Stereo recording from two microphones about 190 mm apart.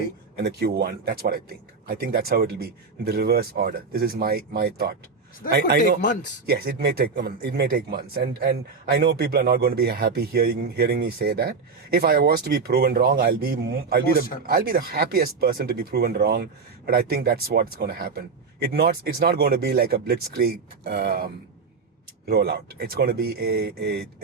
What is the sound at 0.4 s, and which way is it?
A man's voice, 55° right (ahead or behind).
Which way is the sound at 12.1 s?
55° right (ahead or behind).